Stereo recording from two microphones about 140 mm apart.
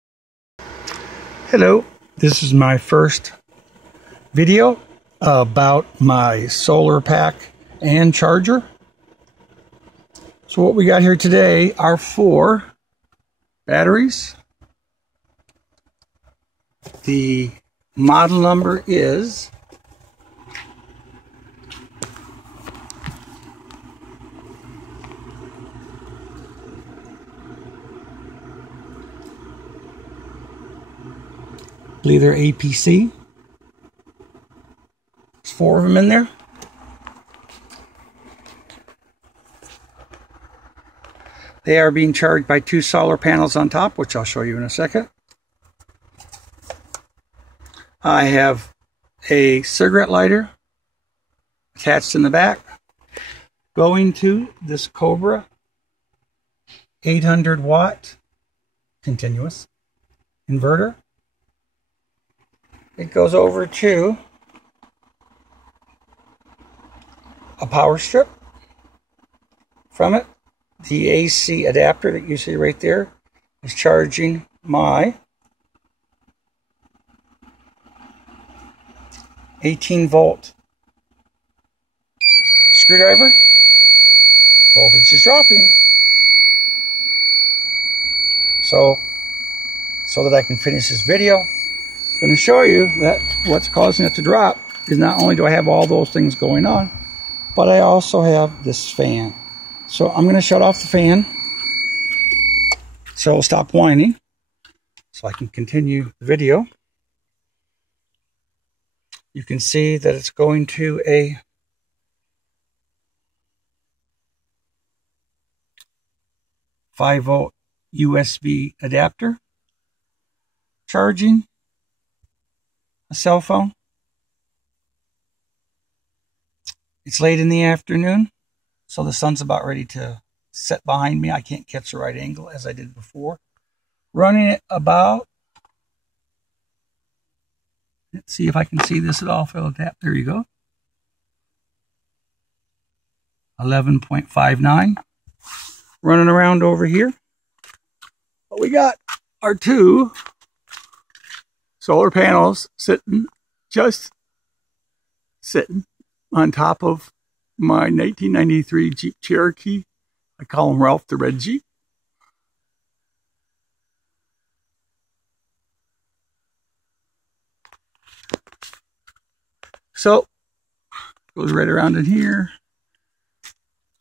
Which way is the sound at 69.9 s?
15° right (ahead or behind).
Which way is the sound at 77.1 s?
40° left (ahead or behind).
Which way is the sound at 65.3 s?
25° left (ahead or behind).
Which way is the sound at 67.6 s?
15° right (ahead or behind).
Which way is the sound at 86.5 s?
90° left.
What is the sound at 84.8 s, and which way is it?
Speech, centre (ahead or behind).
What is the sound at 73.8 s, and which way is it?
Speech, 5° right (ahead or behind).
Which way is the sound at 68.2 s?
25° left (ahead or behind).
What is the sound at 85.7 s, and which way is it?
Fire alarm, 80° left.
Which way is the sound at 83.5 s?
75° left (ahead or behind).